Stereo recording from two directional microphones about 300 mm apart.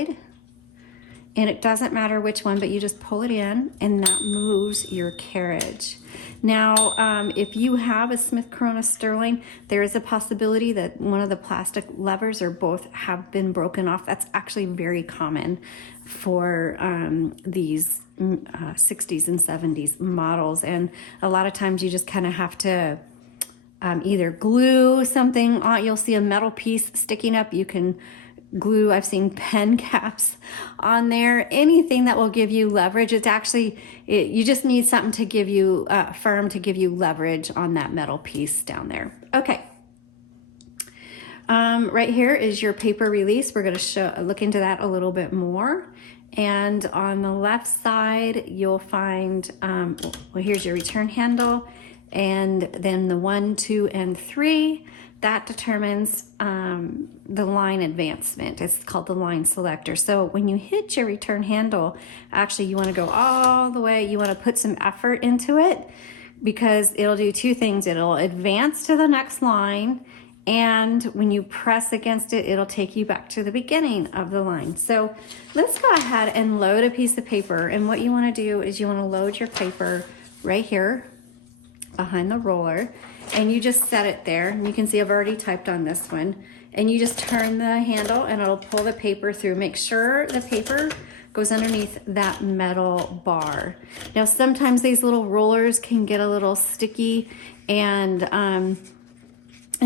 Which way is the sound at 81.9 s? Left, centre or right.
Left.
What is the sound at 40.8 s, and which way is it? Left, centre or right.
Speech, left.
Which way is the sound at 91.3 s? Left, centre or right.
Left.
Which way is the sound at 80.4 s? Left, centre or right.
Left.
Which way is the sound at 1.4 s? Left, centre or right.
Left.